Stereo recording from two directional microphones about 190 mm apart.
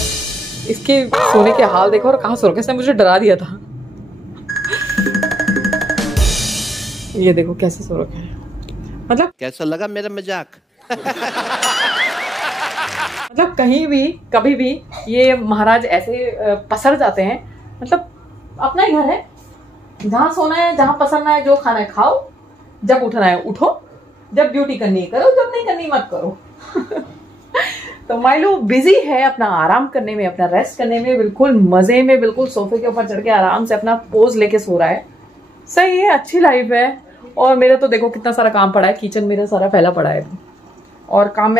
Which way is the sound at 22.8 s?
5° right (ahead or behind).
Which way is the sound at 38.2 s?
25° left (ahead or behind).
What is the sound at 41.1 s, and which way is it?
A woman's voice, 15° left (ahead or behind).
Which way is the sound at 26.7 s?
Centre (ahead or behind).